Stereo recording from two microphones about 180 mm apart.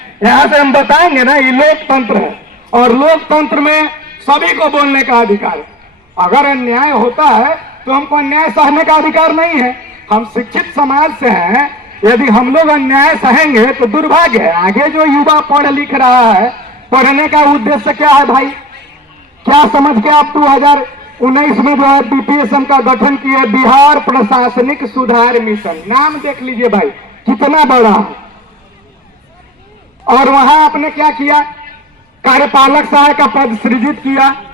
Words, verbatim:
यहाँ से हम बताएंगे ना, ये लोकतंत्र है और लोकतंत्र में सभी को बोलने का अधिकार है। अगर अन्याय होता है तो हमको अन्याय सहने का अधिकार नहीं है। हम शिक्षित समाज से हैं, यदि हम लोग अन्याय सहेंगे तो दुर्भाग्य है। आगे जो युवा पढ़ लिख रहा है, पढ़ने का उद्देश्य क्या है भाई? क्या समझ के आप दो हजार उन्नीस में जो है बीपीएसएम का गठन किया, बिहार प्रशासनिक सुधार मिशन, नाम देख लीजिए भाई कितना बड़ा है। और वहां आपने क्या किया? कार्यपालक सहायक का पद सृजित किया।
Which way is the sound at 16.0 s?
30° right (ahead or behind).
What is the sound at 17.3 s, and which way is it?
A man's voice, 30° right (ahead or behind).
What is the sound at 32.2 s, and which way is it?
Speech, 45° right (ahead or behind).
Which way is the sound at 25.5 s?
45° right (ahead or behind).